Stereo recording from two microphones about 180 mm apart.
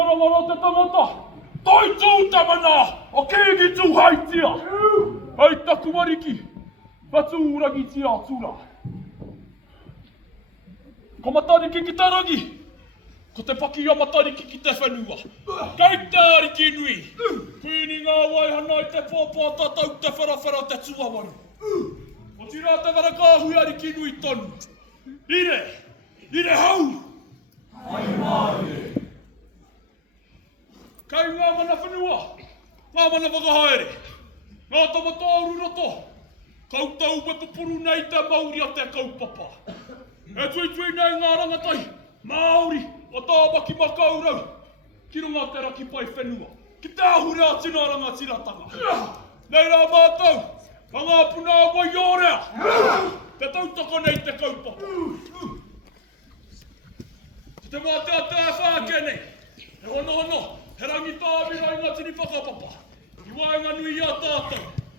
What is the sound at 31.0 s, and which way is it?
A man's voice, 50° left (ahead or behind).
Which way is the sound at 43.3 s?
40° left (ahead or behind).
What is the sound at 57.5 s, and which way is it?
A man's voice, 55° left (ahead or behind).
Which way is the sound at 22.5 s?
50° left (ahead or behind).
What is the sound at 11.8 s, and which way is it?
A man's voice, 5° left (ahead or behind).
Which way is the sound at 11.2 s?
10° right (ahead or behind).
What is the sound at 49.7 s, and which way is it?
A man's voice, 45° left (ahead or behind).